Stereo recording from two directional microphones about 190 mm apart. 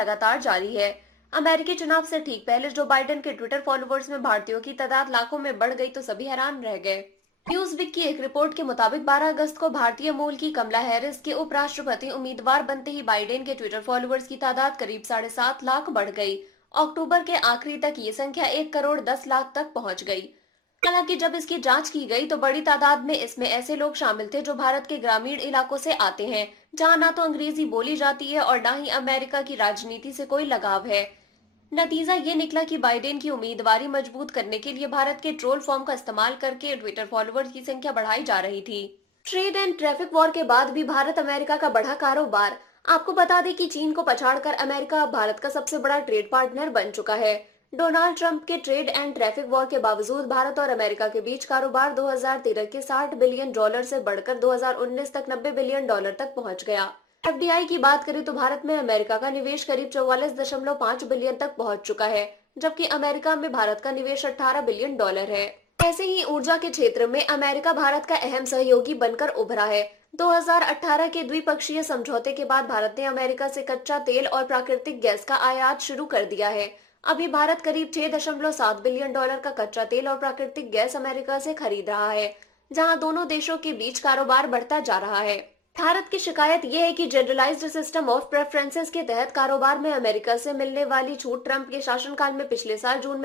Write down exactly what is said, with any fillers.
लगातार जारी है। अमेरिकी चुनाव से ठीक पहले जो बाइडेन के ट्विटर फॉलोअर्स में भारतीयों की तादाद लाखों में बढ़ गई तो सभी हैरान रह गए। न्यूज वीक की एक रिपोर्ट के मुताबिक बारह अगस्त को भारतीय मूल की कमला हैरिस के उपराष्ट्रपति उम्मीदवार बनते ही बाइडेन के ट्विटर फॉलोअर्स की तादाद करीब साढ़े सात लाख बढ़ गई। अक्टूबर के आखिरी तक ये संख्या एक करोड़ दस लाख तक पहुंच गई। हालांकि जब इसकी जांच की गई तो बड़ी तादाद में इसमें ऐसे लोग शामिल थे जो भारत के ग्रामीण इलाकों से आते हैं, जहां ना तो अंग्रेजी बोली जाती है और न ही अमेरिका की राजनीति से कोई लगाव है। नतीजा ये निकला कि बाइडेन की उम्मीदवारी मजबूत करने के लिए भारत के ट्रोल फॉर्म का इस्तेमाल करके ट्विटर फॉलोअर्स की संख्या बढ़ाई जा रही थी। ट्रेड एंड ट्रैफिक वॉर के बाद भी भारत अमेरिका का बढ़ा कारोबार। आपको बता दें कि चीन को पछाड़कर अमेरिका अब भारत का सबसे बड़ा ट्रेड पार्टनर बन चुका है। डोनाल्ड ट्रंप के ट्रेड एंड ट्रैफिक वॉर के बावजूद भारत और अमेरिका के बीच कारोबार दो हज़ार तेरह के साठ बिलियन डॉलर से बढ़कर दो हज़ार उन्नीस तक नब्बे बिलियन डॉलर तक पहुंच गया। एफ डी आई की बात करें तो भारत में अमेरिका का निवेश करीब चौवालीस दशमलव पाँच बिलियन तक पहुंच चुका है, जबकि अमेरिका में भारत का निवेश अठारह बिलियन डॉलर है। ऐसे ही ऊर्जा के क्षेत्र में अमेरिका भारत का अहम सहयोगी बनकर उभरा है। दो हज़ार अठारह के द्विपक्षीय समझौते के बाद भारत ने अमेरिका से कच्चा तेल और प्राकृतिक गैस का आयात शुरू कर दिया है। अभी भारत करीब छह दशमलव सात बिलियन डॉलर का कच्चा तेल और प्राकृतिक गैस अमेरिका से खरीद रहा है, जहां दोनों देशों के बीच कारोबार बढ़ता जा रहा है। भारत की शिकायत यह है कि जनरलाइज्ड सिस्टम ऑफ प्रेफरेंसेस के तहत कारोबार में अमेरिका से मिलने वाली छूट ट्रंप के शासनकाल में पिछले साल जून में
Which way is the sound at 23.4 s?
20° left (ahead or behind).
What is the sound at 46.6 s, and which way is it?
A woman's voice, 20° left (ahead or behind).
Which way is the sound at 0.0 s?
15° left (ahead or behind).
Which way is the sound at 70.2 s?
15° left (ahead or behind).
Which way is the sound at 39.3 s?
10° left (ahead or behind).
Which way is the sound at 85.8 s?
10° left (ahead or behind).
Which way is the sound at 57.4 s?
20° left (ahead or behind).